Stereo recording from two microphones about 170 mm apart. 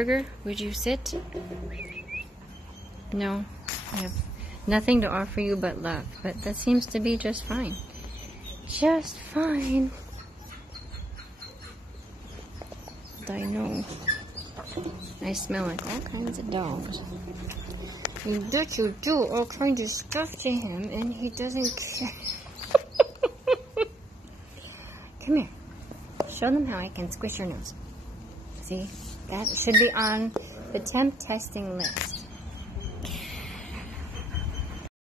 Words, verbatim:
Burger, would you sit? No, I have nothing to offer you but love, but that seems to be just fine. Just fine. I know. I smell like all kinds of dogs. And that you do all kinds of stuff to him and he doesn't care. Come here. Show them how I can squish your nose. See? That should be on the temp testing list.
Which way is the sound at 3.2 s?
Centre (ahead or behind).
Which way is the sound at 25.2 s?
15° right (ahead or behind).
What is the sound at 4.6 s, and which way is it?
Speech, 5° right (ahead or behind).